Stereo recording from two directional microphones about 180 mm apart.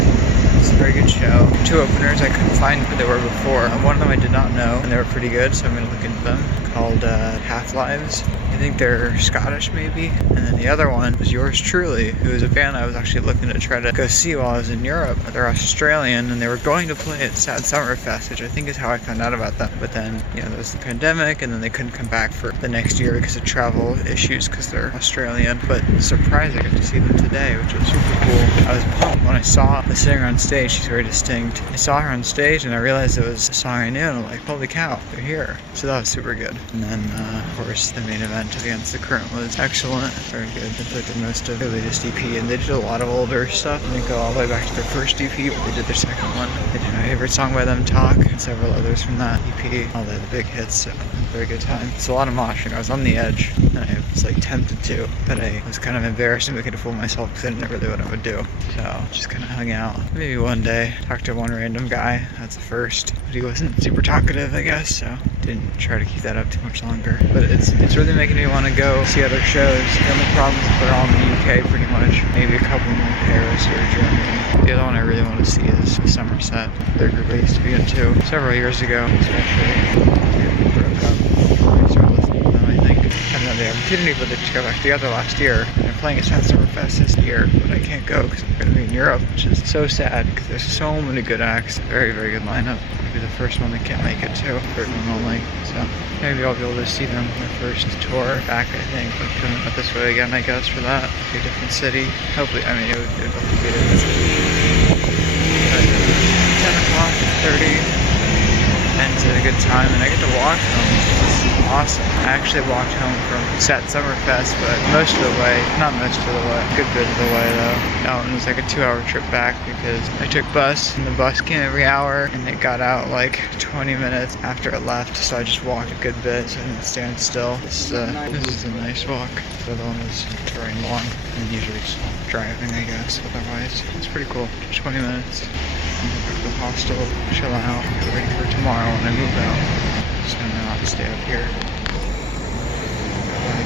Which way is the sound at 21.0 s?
5° right (ahead or behind).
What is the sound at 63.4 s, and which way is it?
Speech, 5° left (ahead or behind).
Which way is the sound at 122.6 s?
20° right (ahead or behind).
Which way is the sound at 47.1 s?
5° right (ahead or behind).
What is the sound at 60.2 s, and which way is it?
Speech, centre (ahead or behind).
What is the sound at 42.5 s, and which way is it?
Speech, centre (ahead or behind).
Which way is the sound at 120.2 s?
Centre (ahead or behind).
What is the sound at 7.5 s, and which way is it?
Speech, 5° right (ahead or behind).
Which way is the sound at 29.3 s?
5° right (ahead or behind).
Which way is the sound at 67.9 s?
10° right (ahead or behind).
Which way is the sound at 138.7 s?
Centre (ahead or behind).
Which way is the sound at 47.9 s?
5° right (ahead or behind).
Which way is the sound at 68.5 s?
Centre (ahead or behind).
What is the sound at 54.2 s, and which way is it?
Speech, 15° right (ahead or behind).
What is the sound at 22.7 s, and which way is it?
Speech, 5° right (ahead or behind).